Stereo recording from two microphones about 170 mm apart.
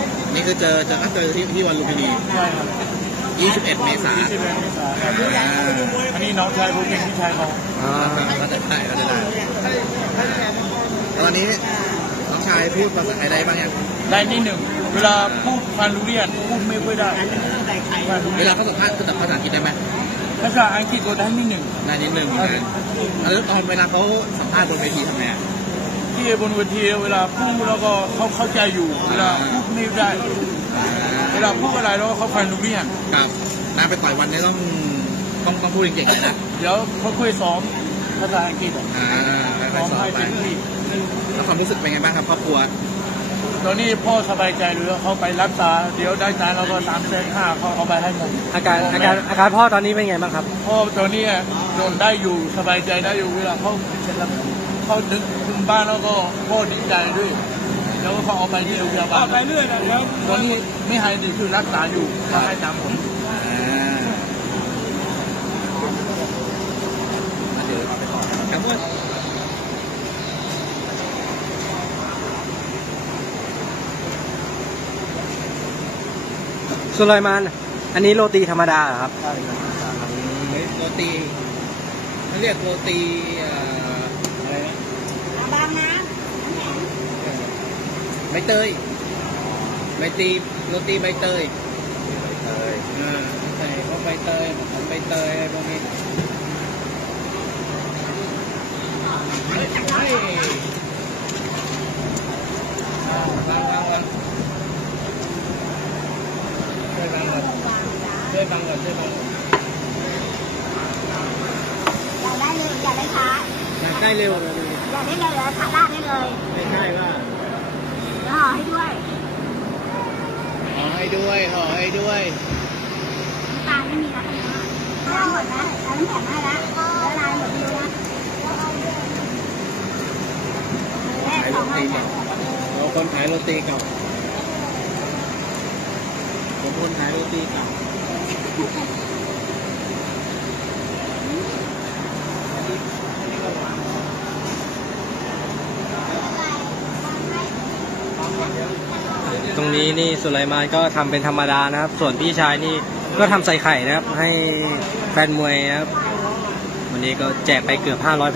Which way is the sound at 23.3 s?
75° right (ahead or behind).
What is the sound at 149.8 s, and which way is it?
Speech, centre (ahead or behind).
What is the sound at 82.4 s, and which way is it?
Speech, 90° right.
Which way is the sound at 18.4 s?
65° right (ahead or behind).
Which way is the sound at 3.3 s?
75° right (ahead or behind).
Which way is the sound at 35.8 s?
65° right (ahead or behind).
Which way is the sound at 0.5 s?
75° right (ahead or behind).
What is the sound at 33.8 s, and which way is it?
Speech, 70° right (ahead or behind).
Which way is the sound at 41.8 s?
75° right (ahead or behind).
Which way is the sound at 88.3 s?
70° right (ahead or behind).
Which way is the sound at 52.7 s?
10° right (ahead or behind).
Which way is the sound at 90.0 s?
75° right (ahead or behind).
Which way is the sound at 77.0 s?
5° right (ahead or behind).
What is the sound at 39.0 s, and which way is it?
Speech, 65° right (ahead or behind).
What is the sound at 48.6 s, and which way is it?
Speech, 10° right (ahead or behind).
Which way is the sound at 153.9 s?
15° right (ahead or behind).